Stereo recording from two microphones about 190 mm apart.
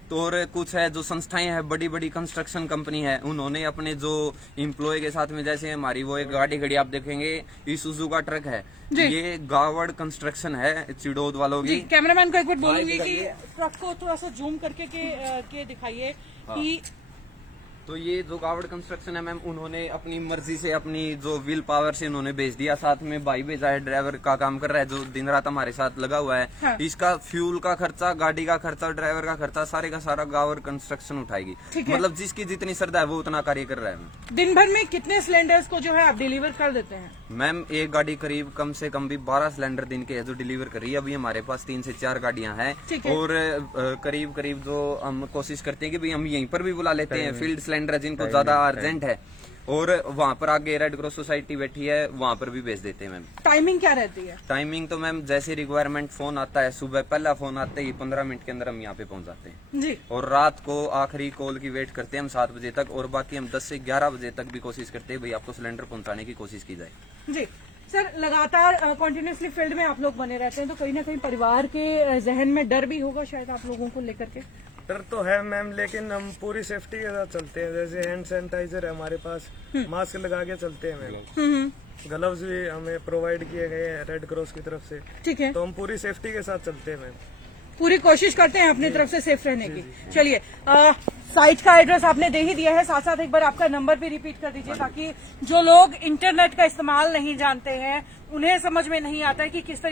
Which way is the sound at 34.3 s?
55° left (ahead or behind).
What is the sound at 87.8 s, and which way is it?
Speech, 50° left (ahead or behind).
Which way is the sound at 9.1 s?
Centre (ahead or behind).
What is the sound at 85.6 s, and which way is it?
A woman's voice, centre (ahead or behind).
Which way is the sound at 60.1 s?
5° left (ahead or behind).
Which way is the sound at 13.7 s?
35° right (ahead or behind).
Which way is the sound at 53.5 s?
45° left (ahead or behind).